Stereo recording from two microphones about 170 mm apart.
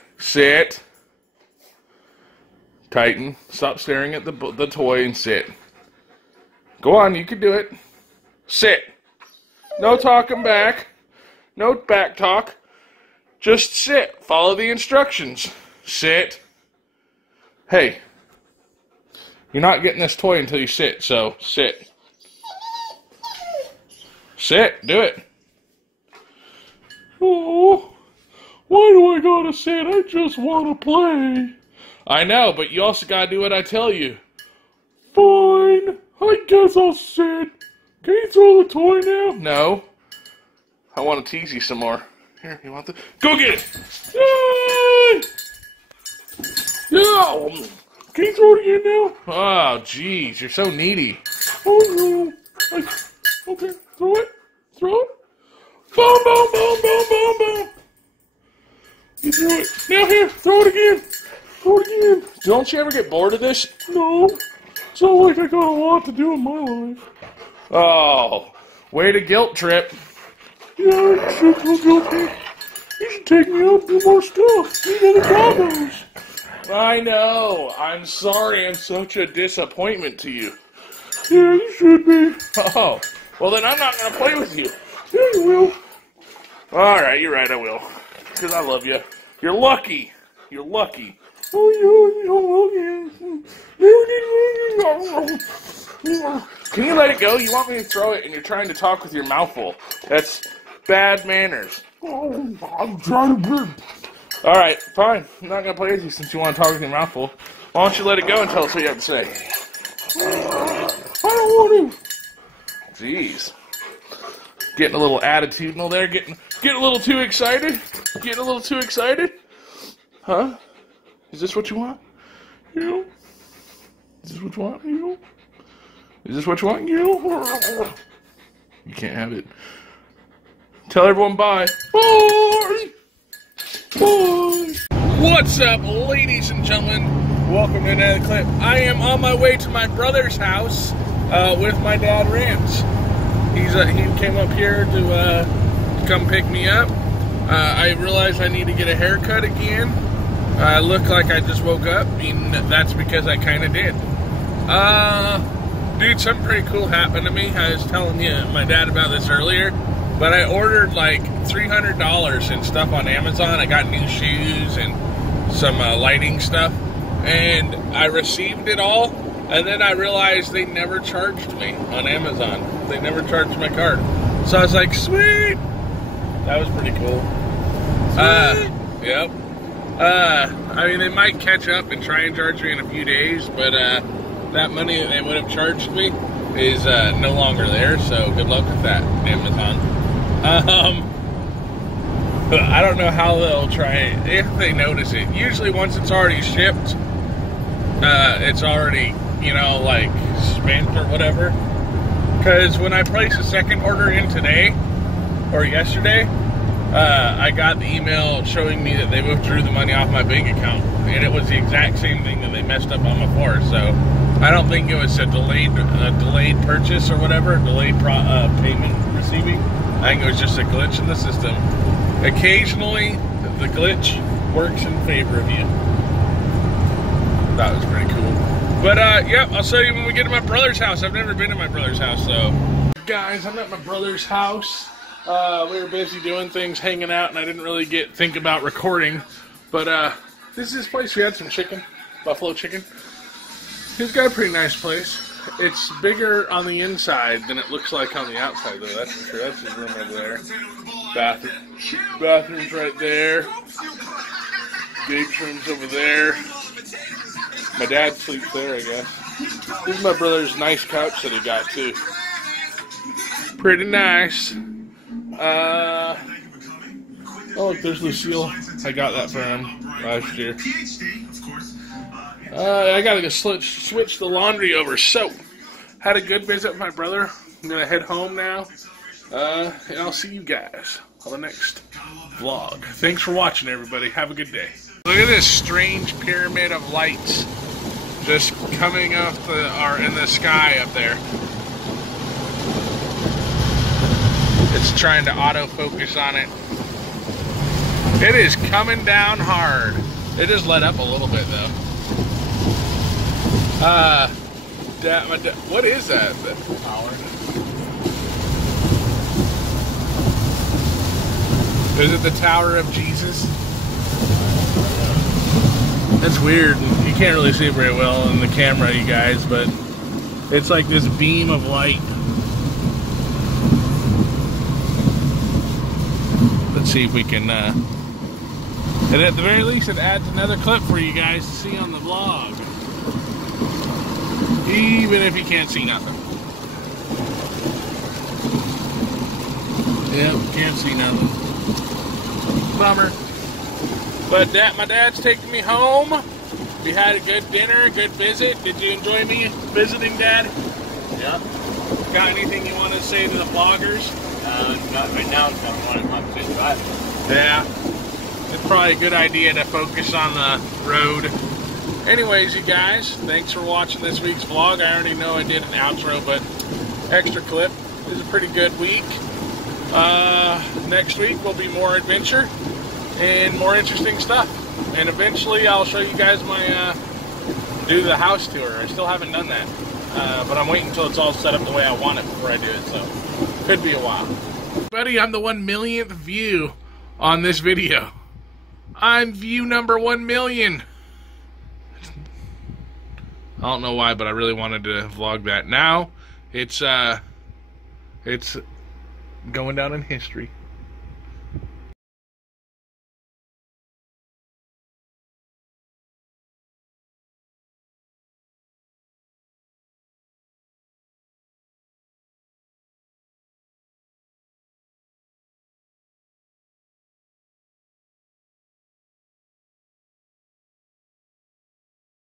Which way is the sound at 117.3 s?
5° left (ahead or behind).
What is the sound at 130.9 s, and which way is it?
Speech, 5° left (ahead or behind).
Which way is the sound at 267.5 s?
35° left (ahead or behind).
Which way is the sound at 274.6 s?
Centre (ahead or behind).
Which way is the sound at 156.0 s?
Centre (ahead or behind).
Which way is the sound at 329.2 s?
50° right (ahead or behind).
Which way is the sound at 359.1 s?
10° right (ahead or behind).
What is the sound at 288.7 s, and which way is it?
Speech, 10° right (ahead or behind).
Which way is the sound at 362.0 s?
25° right (ahead or behind).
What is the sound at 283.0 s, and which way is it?
Speech, 15° left (ahead or behind).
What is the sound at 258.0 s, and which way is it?
A man's voice, 15° left (ahead or behind).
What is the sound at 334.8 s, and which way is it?
Speech, 60° right (ahead or behind).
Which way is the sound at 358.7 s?
25° right (ahead or behind).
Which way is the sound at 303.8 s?
45° right (ahead or behind).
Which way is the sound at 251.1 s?
5° right (ahead or behind).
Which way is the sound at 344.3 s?
35° right (ahead or behind).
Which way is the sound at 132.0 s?
10° left (ahead or behind).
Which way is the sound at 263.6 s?
Centre (ahead or behind).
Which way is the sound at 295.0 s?
10° right (ahead or behind).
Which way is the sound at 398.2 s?
10° left (ahead or behind).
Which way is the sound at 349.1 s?
55° right (ahead or behind).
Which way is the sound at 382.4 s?
25° right (ahead or behind).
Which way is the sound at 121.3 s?
Centre (ahead or behind).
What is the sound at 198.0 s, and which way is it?
Speech, centre (ahead or behind).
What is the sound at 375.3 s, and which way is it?
Speech, 30° right (ahead or behind).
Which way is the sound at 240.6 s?
20° left (ahead or behind).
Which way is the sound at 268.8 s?
10° left (ahead or behind).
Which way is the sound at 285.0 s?
5° right (ahead or behind).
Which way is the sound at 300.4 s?
50° right (ahead or behind).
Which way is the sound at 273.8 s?
25° left (ahead or behind).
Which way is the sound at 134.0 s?
Centre (ahead or behind).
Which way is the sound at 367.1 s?
25° right (ahead or behind).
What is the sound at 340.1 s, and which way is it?
Speech, 70° right (ahead or behind).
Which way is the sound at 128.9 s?
5° left (ahead or behind).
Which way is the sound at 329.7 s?
25° right (ahead or behind).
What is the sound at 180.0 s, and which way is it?
Speech, 5° left (ahead or behind).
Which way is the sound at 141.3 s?
5° left (ahead or behind).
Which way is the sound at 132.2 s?
15° right (ahead or behind).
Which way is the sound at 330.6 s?
50° right (ahead or behind).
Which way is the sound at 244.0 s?
10° left (ahead or behind).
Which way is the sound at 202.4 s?
5° left (ahead or behind).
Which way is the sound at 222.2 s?
Centre (ahead or behind).